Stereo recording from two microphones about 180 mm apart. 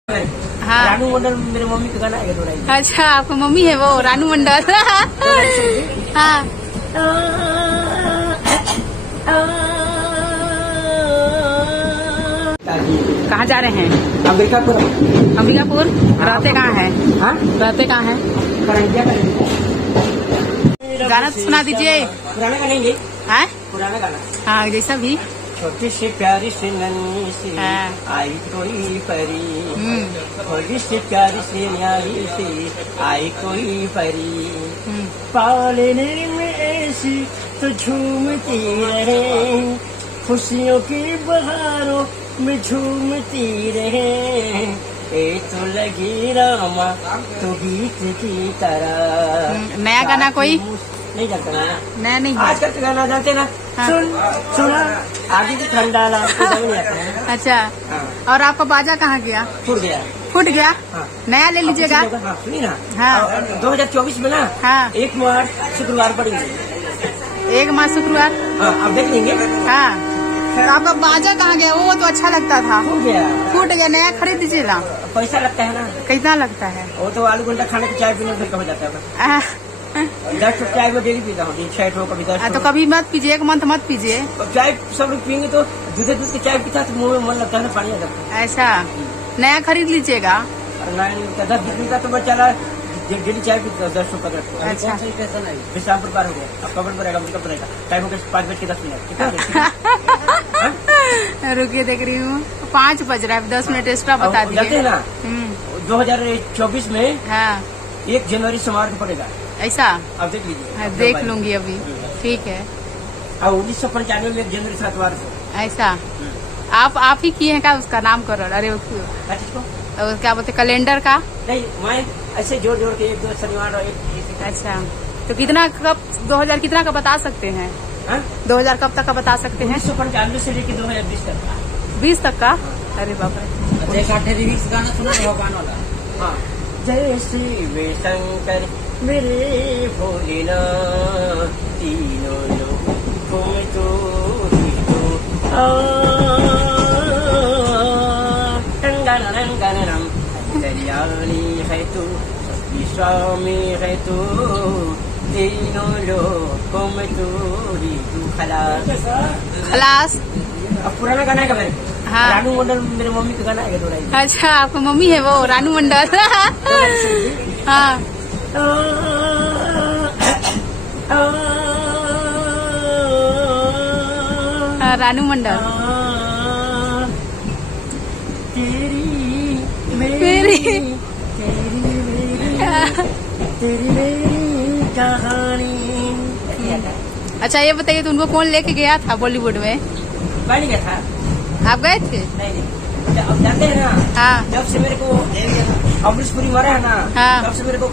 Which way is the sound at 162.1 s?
5° left (ahead or behind).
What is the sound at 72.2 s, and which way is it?
A man's voice, 15° right (ahead or behind).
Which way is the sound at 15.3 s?
15° right (ahead or behind).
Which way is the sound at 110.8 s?
5° right (ahead or behind).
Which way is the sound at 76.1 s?
10° right (ahead or behind).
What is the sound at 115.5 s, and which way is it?
A woman's voice, centre (ahead or behind).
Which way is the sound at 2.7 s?
10° left (ahead or behind).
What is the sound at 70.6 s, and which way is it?
Speech, 15° right (ahead or behind).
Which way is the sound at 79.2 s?
10° right (ahead or behind).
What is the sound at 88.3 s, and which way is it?
Speech, 10° right (ahead or behind).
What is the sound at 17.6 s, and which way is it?
A woman's voice, 30° right (ahead or behind).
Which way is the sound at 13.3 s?
10° right (ahead or behind).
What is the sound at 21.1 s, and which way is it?
Speech, 10° right (ahead or behind).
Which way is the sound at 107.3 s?
5° right (ahead or behind).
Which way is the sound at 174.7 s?
5° left (ahead or behind).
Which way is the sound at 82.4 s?
10° right (ahead or behind).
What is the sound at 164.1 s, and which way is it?
A woman's voice, 10° left (ahead or behind).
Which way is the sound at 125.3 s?
10° left (ahead or behind).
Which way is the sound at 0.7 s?
5° left (ahead or behind).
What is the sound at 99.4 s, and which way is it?
Speech, 10° right (ahead or behind).